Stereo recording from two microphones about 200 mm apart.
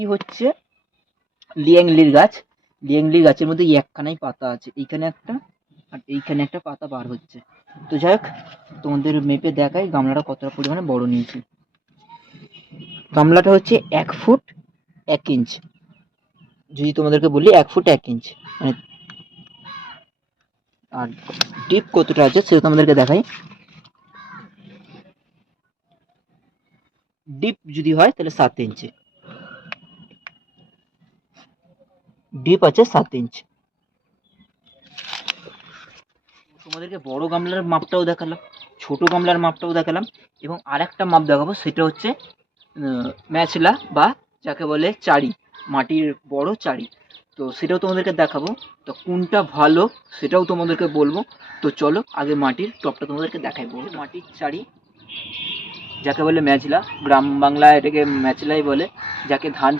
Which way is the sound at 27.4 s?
35° right (ahead or behind).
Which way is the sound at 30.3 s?
25° right (ahead or behind).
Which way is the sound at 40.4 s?
10° right (ahead or behind).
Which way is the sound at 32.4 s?
10° left (ahead or behind).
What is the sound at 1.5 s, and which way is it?
Speech, 15° right (ahead or behind).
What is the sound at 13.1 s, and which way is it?
Speech, 20° right (ahead or behind).